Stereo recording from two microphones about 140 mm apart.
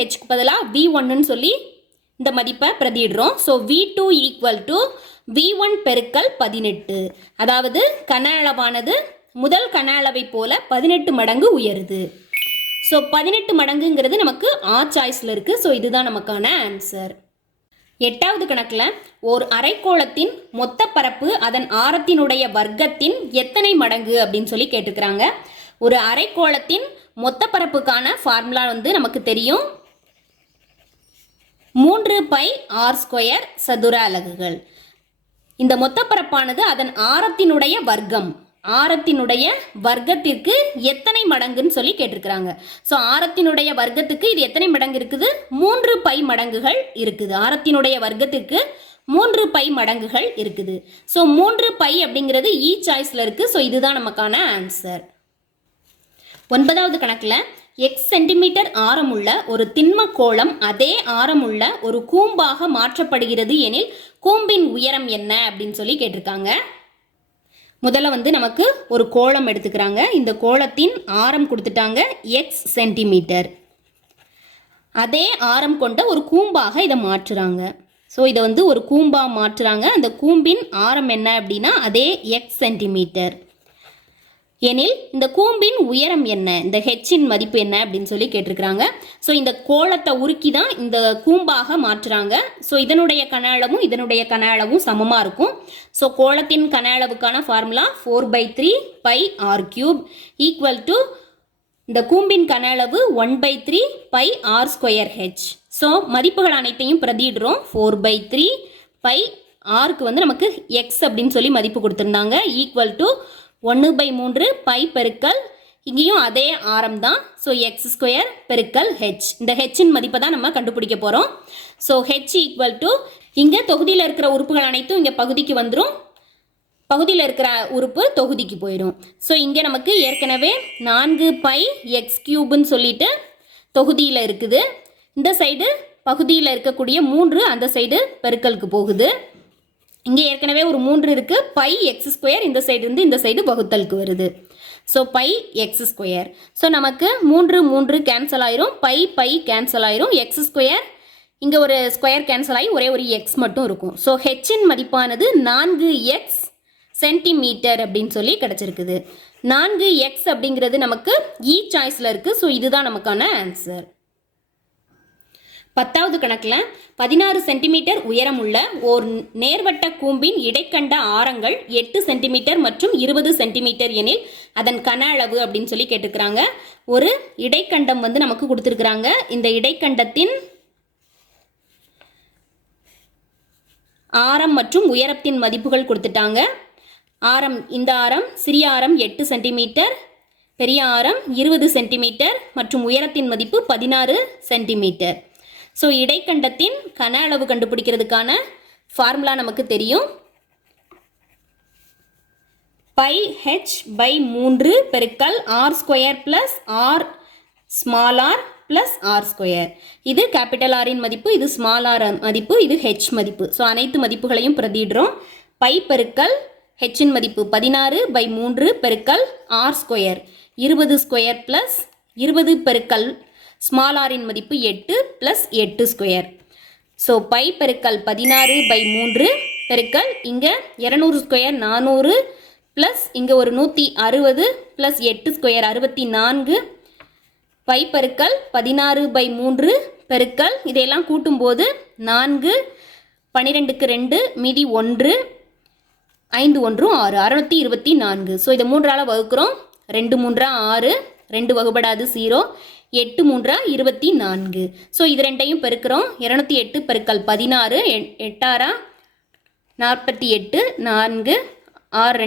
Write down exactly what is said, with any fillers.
ஹெச்க்கு பதிலாக வி ஒன்னு சொல்லி இந்த மதிப்பை பிரதியிடுறோம். So we do equal to we one பெருக்கல் பதினெட்டு. அதாவது கன அளவானது முதல் கன அளவை போல பதினெட்டு மடங்கு உயருது. ஸோ பதினெட்டு மடங்குங்கிறது நமக்கு ஆ சாய்ஸில் இருக்குது. ஸோ இதுதான் நமக்கான ஆன்சர். எட்டாவது கணக்கில் ஒரு அரைக்கோளத்தின் மொத்த பரப்பு அதன் ஆரத்தினுடைய வர்க்கத்தின் எத்தனை மடங்கு அப்படின்னு சொல்லி கேட்டுக்கிறாங்க. ஒரு அரைக்கோளத்தின் மொத்த பரப்புக்கான ஃபார்முலா வந்து நமக்கு தெரியும், மூன்று பை ஆர் ஸ்கொயர் சதுர அலகுகள். இந்த மொத்த பரப்பானது அதன் ஆரத்தினுடைய வர்க்கம், ஆரத்தினுடைய வர்க்கத்திற்கு எத்தனை மடங்குன்னு சொல்லி கேட்டிருக்கிறாங்க. ஸோ ஆரத்தினுடைய வர்க்கத்துக்கு இது எத்தனை மடங்கு இருக்குது? மூன்று பை மடங்குகள் இருக்குது. ஆரத்தினுடைய வர்க்கத்திற்கு மூன்று பை மடங்குகள் இருக்குது. ஸோ மூன்று பை அப்படிங்கிறது இ சாய்ஸில் இருக்கு. ஸோ இதுதான் நமக்கான ஆன்சர். ஒன்பதாவது கணக்கில் எக்ஸ் சென்டிமீட்டர் ஆரமுள்ள ஒரு திண்ம கோளம் அதே ஆரமுள்ள ஒரு கூம்பாக மாற்றப்படுகிறது எனில் கூம்பின் உயரம் என்ன அப்படின்னு சொல்லி கேட்டிருக்காங்க. முதல்ல வந்து நமக்கு ஒரு கோளம் எடுத்துக்கிறாங்க. இந்த கோளத்தின் ஆரம் கொடுத்துட்டாங்க எக்ஸ் சென்டிமீட்டர். அதே ஆரம் கொண்ட ஒரு கூம்பாக இதை மாற்றுறாங்க. ஸோ இதை வந்து ஒரு கூம்பா மாற்றுறாங்க. அந்த கூம்பின் ஆரம் என்ன அப்படின்னா அதே எக்ஸ் சென்டிமீட்டர் எனில் இந்த கூம்பின் உயரம் என்ன, இந்த ஹெச்சின் மதிப்பு என்ன அப்படின்னு சொல்லி கேட்டிருக்கிறாங்க. ஸோ இந்த கோளத்தை உருக்கி தான் இந்த கூம்பாக மாற்றுறாங்க. ஸோ இதனுடைய கன அளவும் இதனுடைய கன அளவும் சமமாக இருக்கும். ஸோ கோளத்தின் கன அளவுக்கான formula four by three by R cube equal to இந்த கூம்பின் கன அளவு one by three by R square H. So மதிப்புகள் அனைத்தையும் பிரதியிடுறோம். ஃபோர் பை த்ரீ பை ஆருக்கு வந்து நமக்கு எக்ஸ் அப்படின்னு சொல்லி மதிப்பு கொடுத்துருந்தாங்க ஈக்குவல் டு ஒன்று பை மூன்று பை பெருக்கல் இங்கேயும் அதே ஆரம் தான். ஸோ எக்ஸ் ஸ்கொயர் பெருக்கல் ஹெச். இந்த ஹெச்சின் மதிப்பை தான் நம்ம கண்டுபிடிக்க போகிறோம். ஸோ ஹெச் ஈக்குவல் டு இங்கே தொகுதியில் இருக்கிற உறுப்புகள் அனைத்தும் இங்கே பகுதிக்கு வந்துடும், பகுதியில் இருக்கிற உறுப்பு தொகுதிக்கு போயிடும். ஸோ இங்கே நமக்கு ஏற்கனவே நான்கு பை எக்ஸ் கியூப்னு சொல்லிட்டு தொகுதியில் இருக்குது. இந்த சைடு பகுதியில் இருக்கக்கூடிய மூன்று அந்த சைடு பெருக்கலுக்கு போகுது. இங்கே ஏற்கனவே ஒரு மூன்று இருக்கு. பை எக்ஸ் ஸ்கொயர் இந்த சைடு இருந்து இந்த சைடு வகுத்தலுக்கு வருது. So by X square. So நமக்கு மூன்று மூன்று கேன்சல் ஆயிரும், பை பை கேன்சல் ஆயிரும், எக்ஸ் ஸ்கொயர் இங்கே ஒரு ஸ்கொயர் கேன்சல் ஆகி ஒரே ஒரு எக்ஸ் மட்டும் இருக்கும். ஸோ ஹெச்சின் மதிப்பானது நான்கு எக்ஸ் சென்டிமீட்டர் அப்படின்னு சொல்லி கிடைச்சிருக்குது. நான்கு எக்ஸ் அப்படிங்கிறது நமக்கு இ சாய்ஸில் இருக்குது. ஸோ இதுதான் நமக்கான ஆன்சர். பத்தாவது கணக்கில் பதினாறு சென்டிமீட்டர் உயரமுள்ள ஓர் நேர்வட்ட கூம்பின் இடைக்கண்ட ஆரங்கள் எட்டு சென்டிமீட்டர் மற்றும் இருபது சென்டிமீட்டர் எனில் அதன் கன அளவு அப்படின்னு சொல்லி கேட்டுக்கிறாங்க. ஒரு இடைக்கண்டம் வந்து நமக்கு கொடுத்துருக்குறாங்க. இந்த இடைக்கண்டத்தின் ஆரம் மற்றும் உயரத்தின் மதிப்புகள் கொடுத்துட்டாங்க. ஆரம், இந்த ஆரம் சிறிய ஆரம் எட்டு சென்டிமீட்டர், பெரிய ஆரம் இருபது சென்டிமீட்டர் மற்றும் உயரத்தின் மதிப்பு பதினாறு சென்டிமீட்டர். ஸோ இடைக்கண்டத்தின் கன அளவு கண்டுபிடிக்கிறதுக்கான ஃபார்முலா நமக்கு தெரியும், பை ஹெச் பை மூன்று பெருக்கல் R square plus R small R plus R square. இது கேபிட்டல் ஆரின் மதிப்பு, இது ஸ்மால் ஆர் மதிப்பு, இது ஹெச் மதிப்பு. ஸோ அனைத்து மதிப்புகளையும் பிரதியிடுறோம். பை பெருக்கல் ஹெச்சின் மதிப்பு பதினாறு பை மூன்று பெருக்கல் ஆர் ஸ்கொயர் இருபது ஸ்கொயர் பிளஸ் இருபது பெருக்கல் ஸ்மால் ஆரின் மதிப்பு எட்டு பிளஸ் எட்டு ஸ்கொயர். ஸோ பை பெருக்கல் பதினாறு பை மூன்று பெருக்கல் இங்கே இரநூறு ஸ்கொயர் நானூறு ப்ளஸ் இங்கே ஒரு நூற்றி அறுபது ப்ளஸ் எட்டு ஸ்கொயர் அறுபத்தி நான்கு பை பெருக்கல் பதினாறு பை மூன்று பெருக்கல் இதையெல்லாம் கூட்டும்போது நான்கு பன்னிரெண்டுக்கு ரெண்டு மீதி ஒன்று ஐந்து ஒன்றும் ஆறு அறுநூற்றி இருபத்தி நான்கு. ஸோ இதை மூன்றால் வகுக்கிறோம். ரெண்டு மூன்றா ஆறு, ரெண்டு வகுபடாது ஜீரோ, எட்டு மூன்றா இருபத்தி நான்கு. ஸோ இது ரெண்டையும் பெருக்கிறோம். இரநூத்தி எட்டு பெருக்கல் பதினாறு, எட்டாரா நாற்பத்தி எட்டு, நான்கு ஆறு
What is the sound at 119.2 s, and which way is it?
Speech, 45° right (ahead or behind).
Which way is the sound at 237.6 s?
35° right (ahead or behind).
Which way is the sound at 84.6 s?
45° right (ahead or behind).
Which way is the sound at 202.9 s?
45° right (ahead or behind).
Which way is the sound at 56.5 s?
50° right (ahead or behind).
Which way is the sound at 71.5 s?
55° right (ahead or behind).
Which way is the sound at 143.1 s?
40° right (ahead or behind).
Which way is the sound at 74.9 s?
45° right (ahead or behind).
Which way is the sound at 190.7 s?
45° right (ahead or behind).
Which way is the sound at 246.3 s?
30° right (ahead or behind).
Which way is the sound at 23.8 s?
40° right (ahead or behind).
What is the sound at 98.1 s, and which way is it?
A woman's voice, 70° right (ahead or behind).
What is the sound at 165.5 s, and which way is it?
A woman's voice, 50° right (ahead or behind).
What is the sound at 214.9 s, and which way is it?
A woman's voice, 55° right (ahead or behind).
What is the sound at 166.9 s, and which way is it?
A woman's voice, 45° right (ahead or behind).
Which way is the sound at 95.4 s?
55° right (ahead or behind).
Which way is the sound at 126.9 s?
40° right (ahead or behind).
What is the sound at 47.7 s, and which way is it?
A woman's voice, 45° right (ahead or behind).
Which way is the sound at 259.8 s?
15° right (ahead or behind).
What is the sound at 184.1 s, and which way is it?
A woman's voice, 50° right (ahead or behind).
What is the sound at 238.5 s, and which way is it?
Speech, 35° right (ahead or behind).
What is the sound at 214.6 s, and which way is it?
A woman's voice, 40° right (ahead or behind).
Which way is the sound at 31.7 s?
45° right (ahead or behind).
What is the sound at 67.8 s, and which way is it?
A woman's voice, 50° right (ahead or behind).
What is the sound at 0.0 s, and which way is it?
A woman's voice, 45° right (ahead or behind).